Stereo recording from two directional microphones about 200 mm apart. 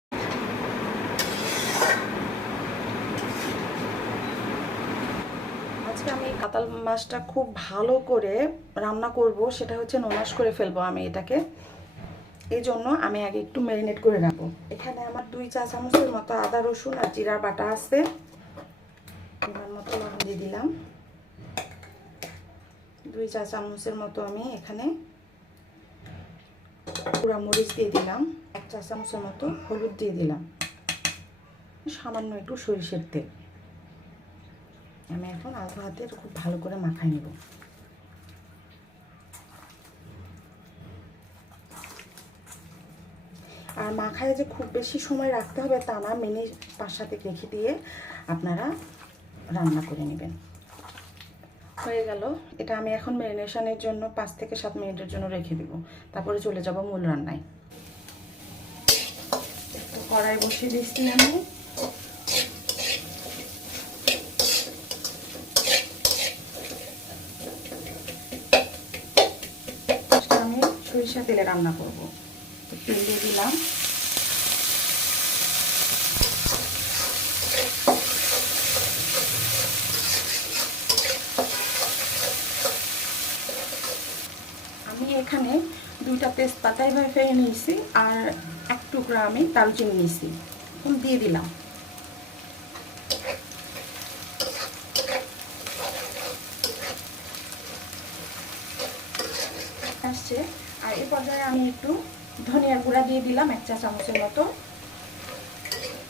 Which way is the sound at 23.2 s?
15° left (ahead or behind).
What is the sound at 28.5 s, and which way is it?
A woman's voice, 20° left (ahead or behind).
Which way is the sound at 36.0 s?
15° left (ahead or behind).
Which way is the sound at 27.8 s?
30° left (ahead or behind).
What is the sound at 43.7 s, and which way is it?
A woman's voice, 15° left (ahead or behind).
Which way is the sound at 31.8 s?
5° right (ahead or behind).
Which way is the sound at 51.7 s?
Centre (ahead or behind).